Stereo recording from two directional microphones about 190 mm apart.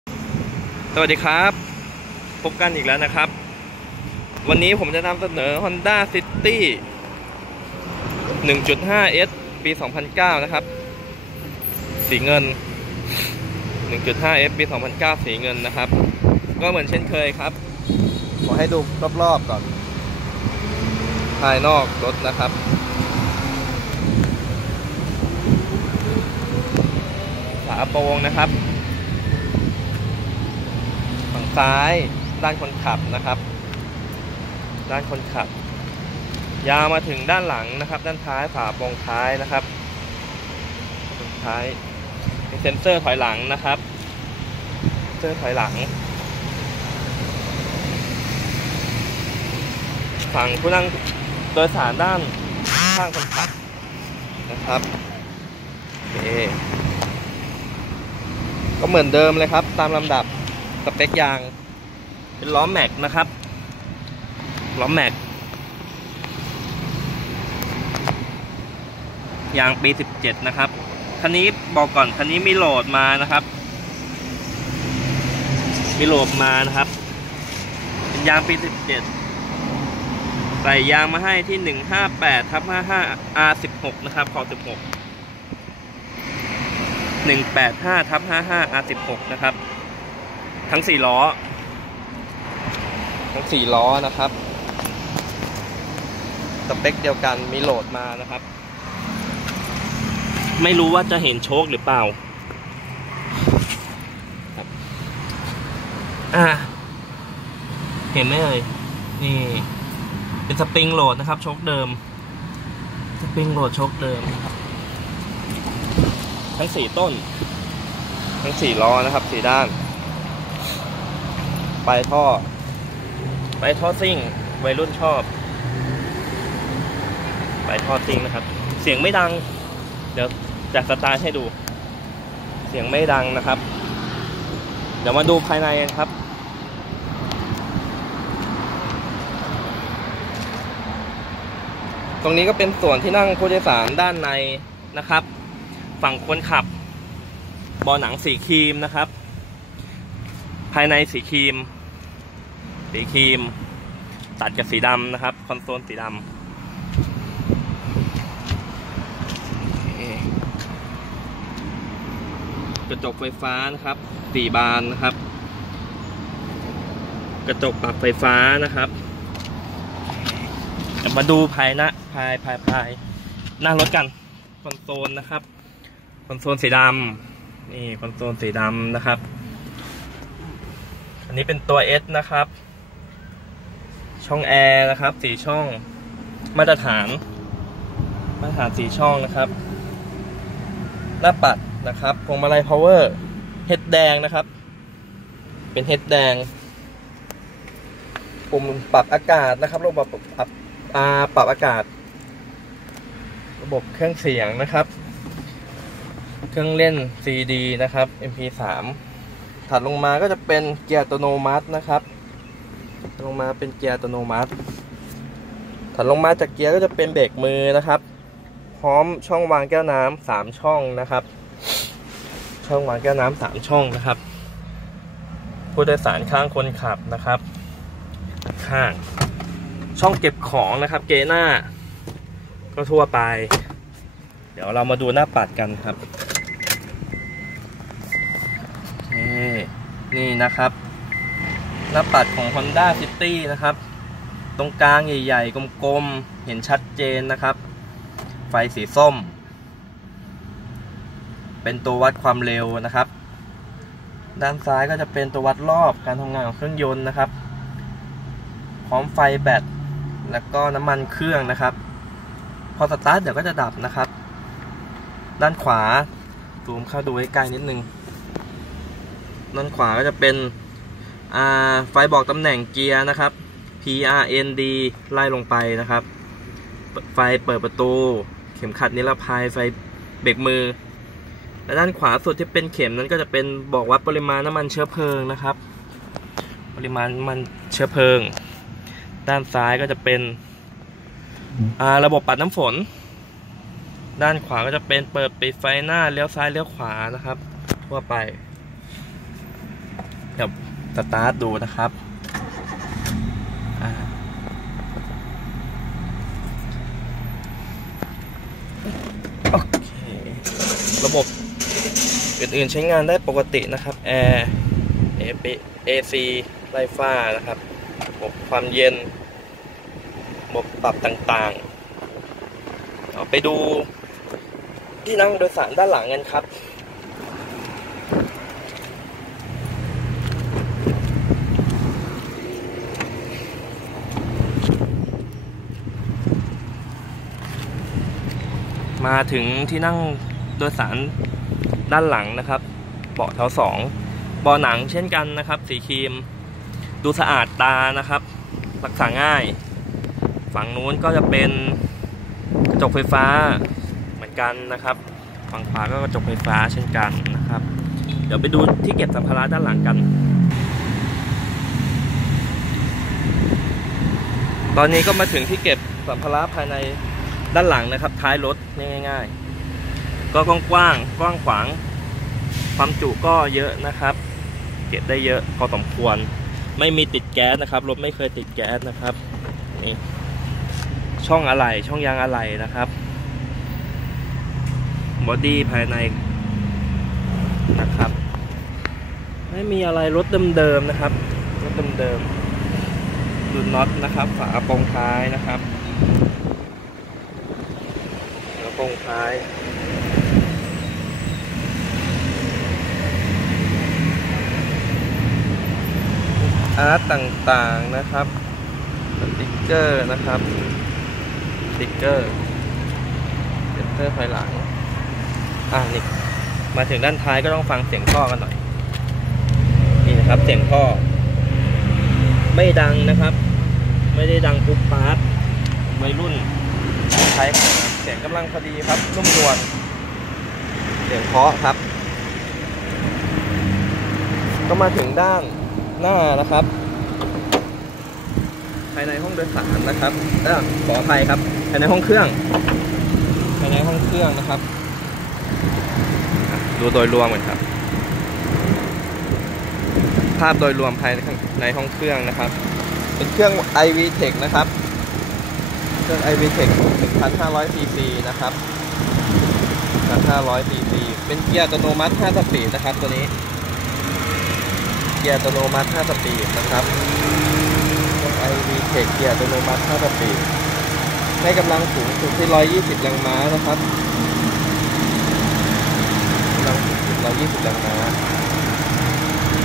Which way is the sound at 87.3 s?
15° right (ahead or behind).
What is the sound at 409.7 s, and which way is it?
Speech, 5° left (ahead or behind).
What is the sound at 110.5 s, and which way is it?
Speech, 15° right (ahead or behind).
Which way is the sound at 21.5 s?
Centre (ahead or behind).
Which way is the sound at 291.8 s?
25° right (ahead or behind).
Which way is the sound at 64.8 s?
10° right (ahead or behind).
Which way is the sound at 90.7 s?
15° right (ahead or behind).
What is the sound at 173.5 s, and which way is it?
Speech, 35° right (ahead or behind).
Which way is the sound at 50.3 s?
10° right (ahead or behind).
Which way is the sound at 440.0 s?
10° left (ahead or behind).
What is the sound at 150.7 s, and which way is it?
Speech, 10° right (ahead or behind).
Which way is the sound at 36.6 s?
5° right (ahead or behind).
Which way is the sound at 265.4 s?
Centre (ahead or behind).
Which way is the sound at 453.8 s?
20° left (ahead or behind).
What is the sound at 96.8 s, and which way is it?
Speech, centre (ahead or behind).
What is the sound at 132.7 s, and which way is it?
Speech, 5° right (ahead or behind).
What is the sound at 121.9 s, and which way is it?
Speech, 15° right (ahead or behind).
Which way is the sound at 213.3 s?
15° right (ahead or behind).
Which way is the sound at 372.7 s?
15° right (ahead or behind).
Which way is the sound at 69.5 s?
10° right (ahead or behind).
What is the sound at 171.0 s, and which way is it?
Speech, 20° right (ahead or behind).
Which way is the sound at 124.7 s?
Centre (ahead or behind).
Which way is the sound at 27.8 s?
15° right (ahead or behind).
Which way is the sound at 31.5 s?
5° right (ahead or behind).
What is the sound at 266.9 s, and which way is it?
Speech, 15° left (ahead or behind).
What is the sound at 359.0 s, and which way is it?
Speech, 15° left (ahead or behind).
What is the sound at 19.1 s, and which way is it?
Speech, 15° right (ahead or behind).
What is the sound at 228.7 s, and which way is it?
Speech, 5° right (ahead or behind).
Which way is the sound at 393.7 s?
10° right (ahead or behind).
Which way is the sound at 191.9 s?
20° right (ahead or behind).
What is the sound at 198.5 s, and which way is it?
Speech, 20° left (ahead or behind).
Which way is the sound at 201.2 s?
15° left (ahead or behind).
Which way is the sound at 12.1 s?
10° right (ahead or behind).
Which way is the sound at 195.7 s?
35° right (ahead or behind).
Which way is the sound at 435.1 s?
30° left (ahead or behind).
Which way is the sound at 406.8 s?
Centre (ahead or behind).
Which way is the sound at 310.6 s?
25° left (ahead or behind).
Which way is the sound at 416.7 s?
10° right (ahead or behind).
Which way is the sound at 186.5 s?
30° right (ahead or behind).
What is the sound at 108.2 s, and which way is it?
Speech, 15° right (ahead or behind).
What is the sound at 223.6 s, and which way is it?
Speech, 35° right (ahead or behind).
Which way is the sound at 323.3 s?
10° right (ahead or behind).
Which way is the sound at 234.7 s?
30° left (ahead or behind).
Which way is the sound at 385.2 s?
10° right (ahead or behind).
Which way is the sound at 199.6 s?
10° left (ahead or behind).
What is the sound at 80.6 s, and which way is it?
Speech, 10° right (ahead or behind).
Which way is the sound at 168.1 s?
Centre (ahead or behind).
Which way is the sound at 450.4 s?
5° right (ahead or behind).